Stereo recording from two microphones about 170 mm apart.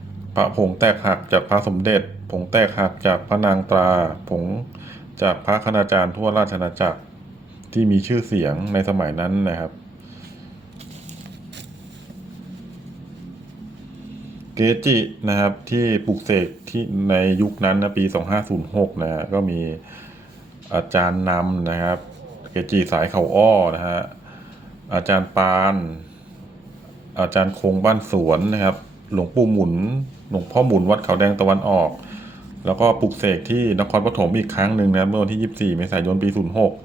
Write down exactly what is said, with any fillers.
พระผงแตกหักจากพระสมเด็จผงแตกหักจากพระนางตราผงจากพระคณาจารย์ทั่วราชอาณาจักรที่มีชื่อเสียงในสมัยนั้นนะครับเกจินะครับที่ปลุกเสกที่ในยุคนั้นนะปีสองห้าศูนย์หกนะฮะก็มีอาจารย์นำนะครับเกจิสายเขาอ้อนะฮะอาจารย์ปานอาจารย์คงบ้านสวนนะครับหลวงปู่หมุนหลวงพ่อหมุนวัดเขาแดงตะวันออกแล้วก็ปลุกเสกที่นครปฐมอีกครั้งหนึ่งนะเมื่อวันที่ยี่สิบสี่เมษายนปีศูนย์หก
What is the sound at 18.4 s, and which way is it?
Speech, 15° right (ahead or behind).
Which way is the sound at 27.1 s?
15° right (ahead or behind).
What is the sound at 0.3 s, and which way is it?
Speech, 15° right (ahead or behind).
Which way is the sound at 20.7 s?
15° right (ahead or behind).